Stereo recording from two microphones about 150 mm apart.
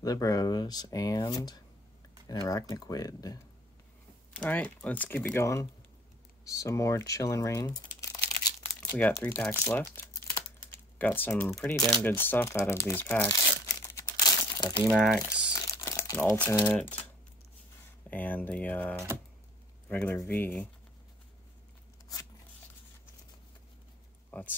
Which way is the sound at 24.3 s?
10° left (ahead or behind).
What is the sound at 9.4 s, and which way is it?
Speech, 15° left (ahead or behind).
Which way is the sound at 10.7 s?
15° left (ahead or behind).